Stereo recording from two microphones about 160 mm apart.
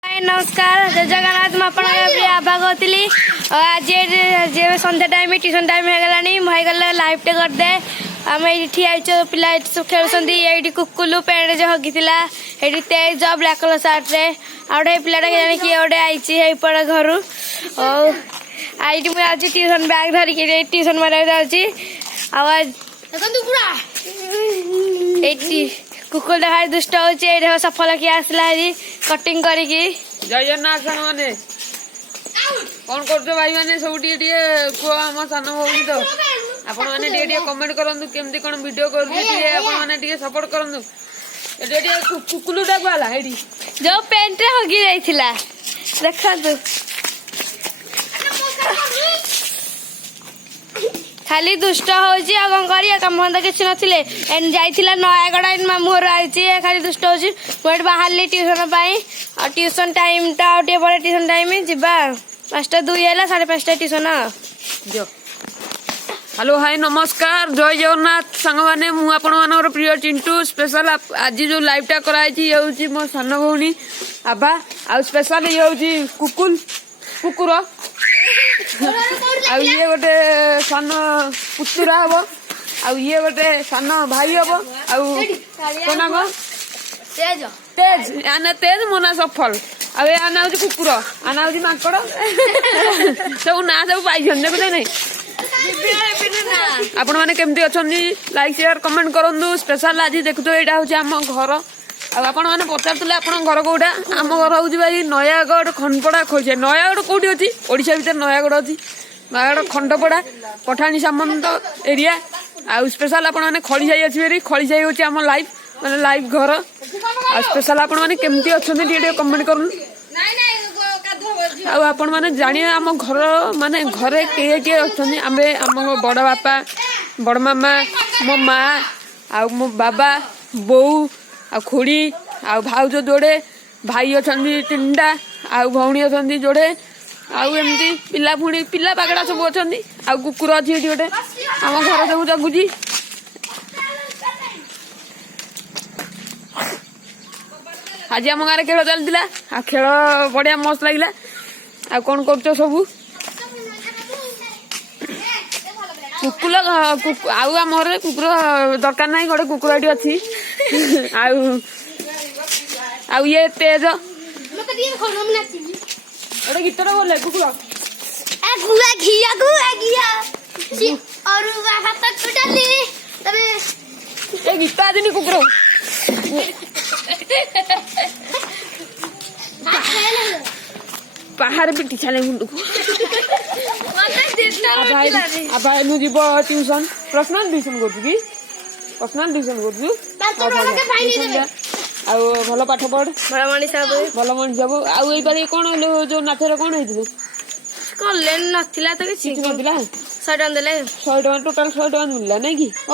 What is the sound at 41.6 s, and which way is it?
Speech, 30° left (ahead or behind).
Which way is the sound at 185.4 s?
35° right (ahead or behind).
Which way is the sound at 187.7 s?
30° right (ahead or behind).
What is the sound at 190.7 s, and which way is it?
Speech, 5° left (ahead or behind).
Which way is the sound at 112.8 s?
Centre (ahead or behind).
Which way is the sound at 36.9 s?
10° left (ahead or behind).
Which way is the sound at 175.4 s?
45° left (ahead or behind).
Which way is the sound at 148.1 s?
5° left (ahead or behind).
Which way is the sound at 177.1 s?
60° left (ahead or behind).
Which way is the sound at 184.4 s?
65° left (ahead or behind).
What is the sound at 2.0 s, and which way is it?
Speech, centre (ahead or behind).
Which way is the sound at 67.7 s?
Centre (ahead or behind).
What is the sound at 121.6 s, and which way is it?
Speech, 5° left (ahead or behind).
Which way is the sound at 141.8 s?
10° right (ahead or behind).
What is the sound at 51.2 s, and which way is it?
Speech, centre (ahead or behind).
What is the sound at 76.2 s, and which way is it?
Speech, 20° right (ahead or behind).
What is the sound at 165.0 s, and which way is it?
Speech, centre (ahead or behind).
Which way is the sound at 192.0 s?
40° right (ahead or behind).